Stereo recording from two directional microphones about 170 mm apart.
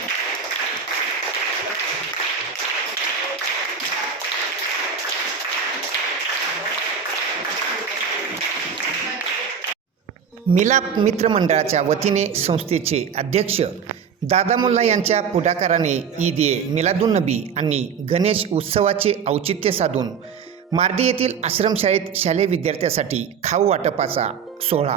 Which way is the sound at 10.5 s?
45° right (ahead or behind).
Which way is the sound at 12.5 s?
35° right (ahead or behind).